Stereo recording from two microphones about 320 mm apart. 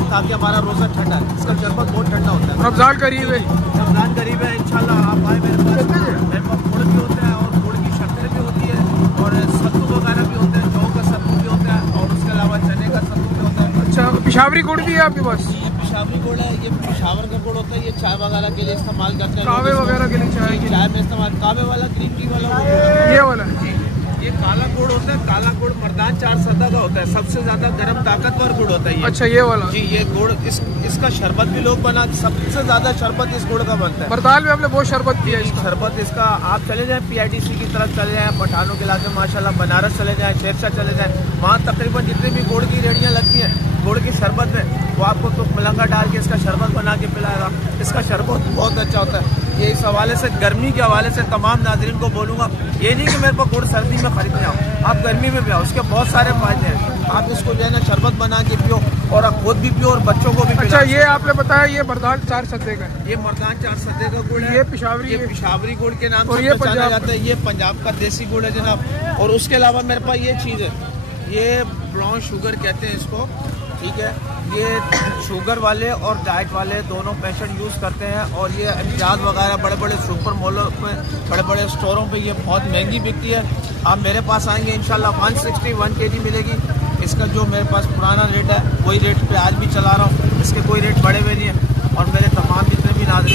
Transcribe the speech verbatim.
ताकि हमारा रोज़ा ठंडा है। इसका शरबत बहुत ठंडा होता है। रमज़ान करीब है, रमज़ान करीब है, इंशाल्लाह आप आए मेरे पास। मेरे पास गुड़ भी होता है और गुड़ की शक्कर भी होती है और सत्तू वगैरह भी होता है, जौ का सत्तू भी होता है और उसके अलावा चने का सत्तू भी होता है। अच्छा, पिशावरी गुड़ भी है आपके पास? ये पिशावरी गुड़ है, ये पिशावर का गुड़ होता है, ये चाय वगैरह के लिए इस्तेमाल करते हैं, कावे वगैरह के लिए चाय चाय में इस्तेमाल। कावे वाला ग्रीन टी वाला ये वाला ये काला गुड़ होता है। काला गुड़ मर्दान चार सदा का होता है, सबसे ज्यादा गर्म ताकतवर गुड़ होता है ये। अच्छा, ये वाला जी, ये गुड़ इस इसका शरबत भी लोग बना, सबसे ज्यादा शरबत इस गुड़ का बनता है। बरताल में हमने बहुत शरबत किया है। शरबत इसका आप चले जाएं पी आई डी सी की तरफ चले जाएं, पठानों के इलाके माशाल्लाह, बनारस चले जाएं, शेरशाह चले जाएं, वहाँ तकरीबन जितनी भी गुड़ की रेडियाँ लगती हैं गुड़ की शरबत में, वो आपको तो मलंगा डाल के इसका शरबत बना के पिलाएगा। इसका शरबत बहुत अच्छा होता है। ये इस हवाले से, गर्मी के हवाले से तमाम नाज़रीन को बोलूँगा, ये नहीं कि मेरे को गुड़ सर्दी में खरीदने आओ, आप गर्मी में भी आओ, उसके बहुत सारे फायदे हैं। आप इसको जो है ना शरबत बना के पियो और आप खुद भी पियो और बच्चों को भी। अच्छा, ये आपने बताया ये मर्दान चार सदे का है? ये मर्दान चार सदे का गुड़ है। ये पिशावरी ये पिशावरी गुड़ के नाम से जाना जाता है। ये पंजाब का देसी गुड़ है जनाब। और उसके अलावा मेरे पास ये चीज़ है, ये ब्राउन शुगर कहते हैं इसको, ठीक है। ये शुगर वाले और डाइट वाले दोनों पेशेंट यूज़ करते हैं और ये इम्तियाज़ वगैरह बड़े बड़े सुपर मॉलों में, बड़े बड़े स्टोरों पे ये बहुत महंगी बिकती है। आप मेरे पास आएंगे इंशाल्लाह वन सिक्सटी वन के जी मिलेगी। इसका जो मेरे पास पुराना रेट है वही रेट पे आज भी चला रहा हूँ, इसके कोई रेट बढ़े हुए नहीं है। और मेरे तमाम जितने भी नाज़रीन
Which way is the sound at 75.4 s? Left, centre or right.
Centre.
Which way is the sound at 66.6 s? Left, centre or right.
Centre.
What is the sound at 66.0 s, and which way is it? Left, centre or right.
Speech, left.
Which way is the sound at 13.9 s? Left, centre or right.
Centre.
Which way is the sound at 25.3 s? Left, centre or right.
Left.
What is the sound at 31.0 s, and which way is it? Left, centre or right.
Speech, left.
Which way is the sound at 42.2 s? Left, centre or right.
Centre.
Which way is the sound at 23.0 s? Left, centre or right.
Centre.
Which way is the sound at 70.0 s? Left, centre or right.
Left.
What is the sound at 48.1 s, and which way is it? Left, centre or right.
Speech, centre.